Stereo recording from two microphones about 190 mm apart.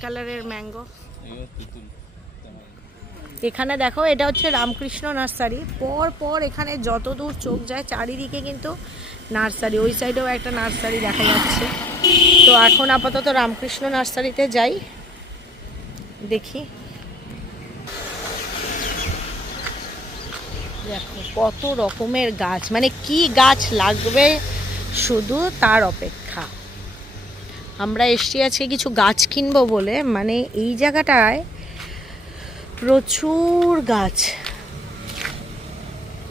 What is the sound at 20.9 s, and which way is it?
Speech, 5° left (ahead or behind).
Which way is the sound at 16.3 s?
Centre (ahead or behind).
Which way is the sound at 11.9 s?
20° left (ahead or behind).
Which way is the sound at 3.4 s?
5° right (ahead or behind).